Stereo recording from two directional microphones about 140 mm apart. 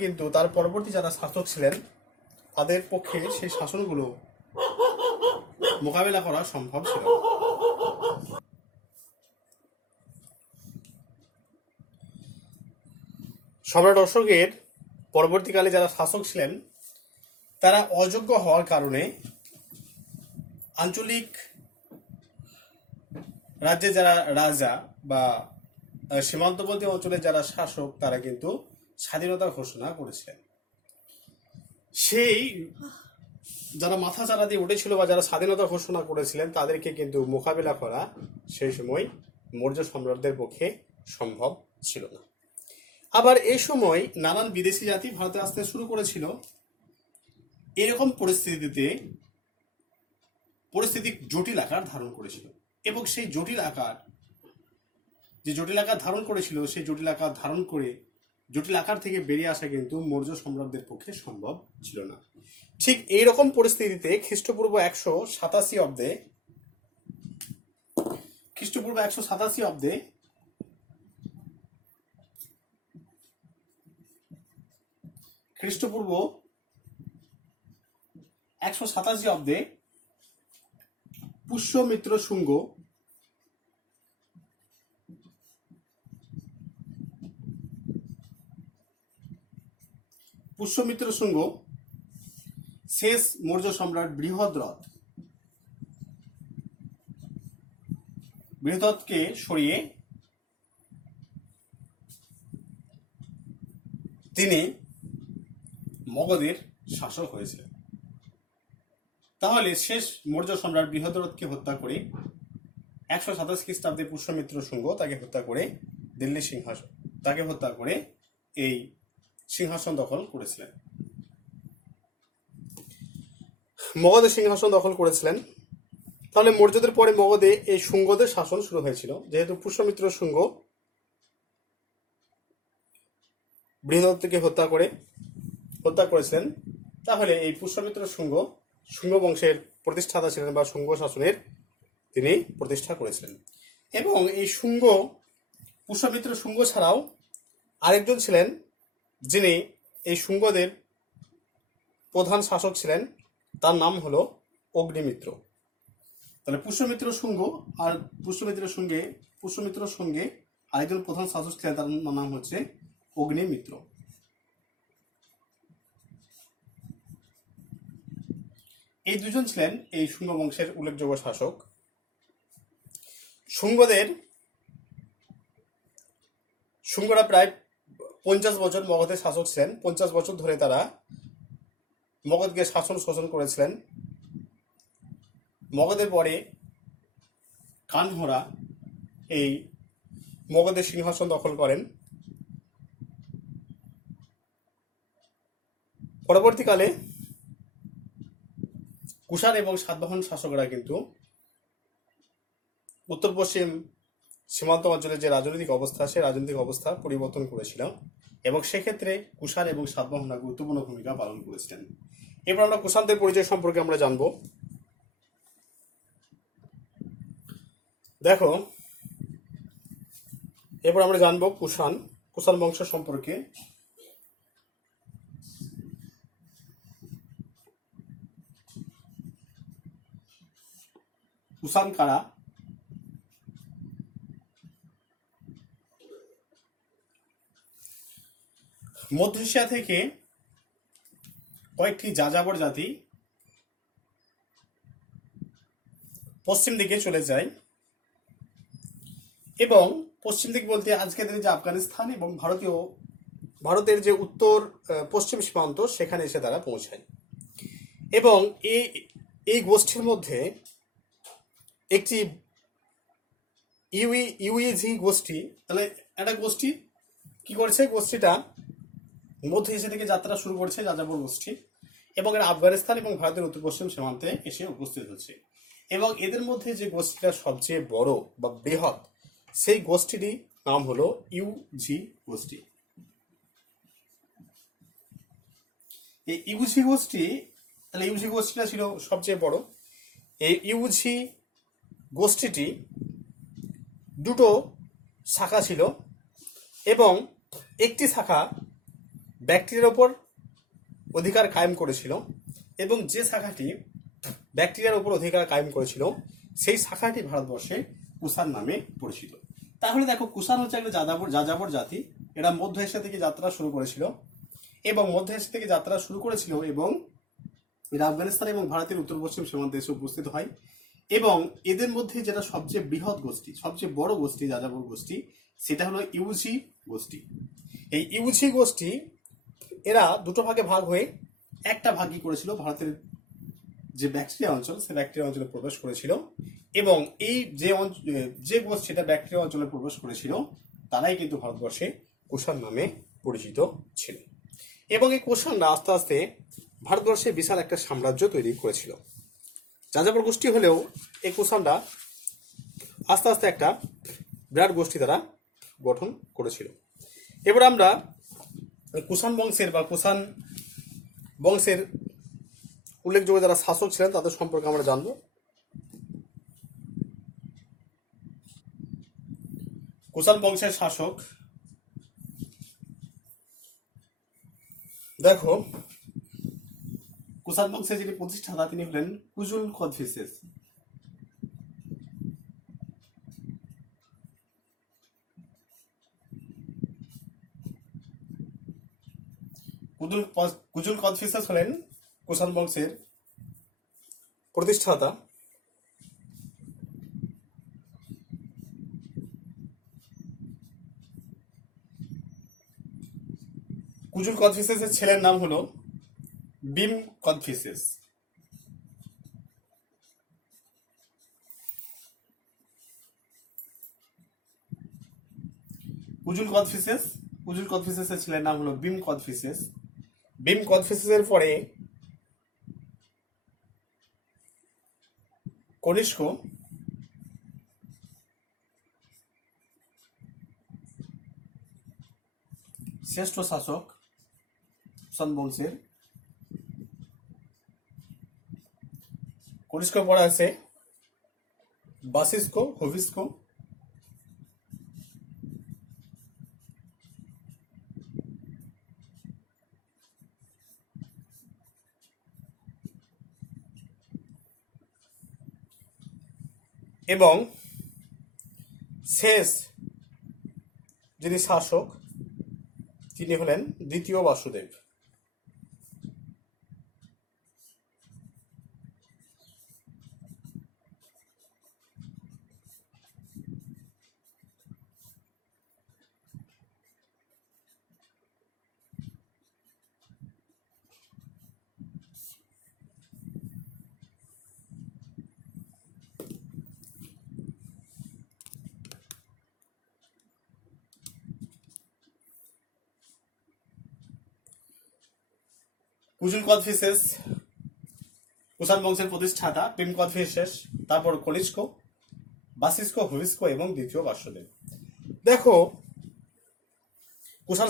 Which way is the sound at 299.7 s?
90° left.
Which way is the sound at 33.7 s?
80° left.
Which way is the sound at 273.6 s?
60° left (ahead or behind).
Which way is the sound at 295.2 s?
90° left.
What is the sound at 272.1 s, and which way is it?
Speech, 70° left (ahead or behind).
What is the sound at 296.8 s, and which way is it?
Speech, 90° left.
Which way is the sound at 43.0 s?
90° left.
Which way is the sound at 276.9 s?
70° left (ahead or behind).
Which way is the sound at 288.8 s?
75° left (ahead or behind).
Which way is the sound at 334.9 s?
60° left (ahead or behind).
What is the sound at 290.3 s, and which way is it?
Speech, 90° left.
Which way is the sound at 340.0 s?
45° left (ahead or behind).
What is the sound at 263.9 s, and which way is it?
Speech, 90° left.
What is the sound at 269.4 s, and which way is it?
Speech, 80° left.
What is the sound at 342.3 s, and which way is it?
Speech, 90° left.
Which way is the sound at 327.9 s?
80° left.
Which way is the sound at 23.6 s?
90° left.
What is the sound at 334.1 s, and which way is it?
Speech, 35° left (ahead or behind).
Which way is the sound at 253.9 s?
90° left.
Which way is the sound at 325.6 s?
30° left (ahead or behind).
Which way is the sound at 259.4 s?
75° left (ahead or behind).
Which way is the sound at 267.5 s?
75° left (ahead or behind).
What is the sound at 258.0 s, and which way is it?
Speech, 90° left.